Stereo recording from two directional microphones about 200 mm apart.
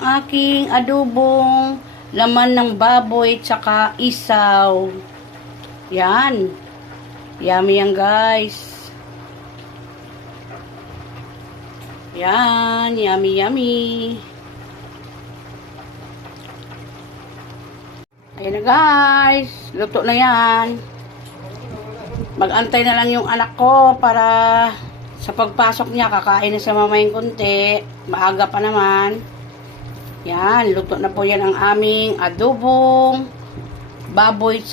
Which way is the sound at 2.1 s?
20° left (ahead or behind).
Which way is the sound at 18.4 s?
15° left (ahead or behind).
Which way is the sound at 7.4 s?
15° left (ahead or behind).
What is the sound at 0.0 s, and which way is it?
Speech, 15° left (ahead or behind).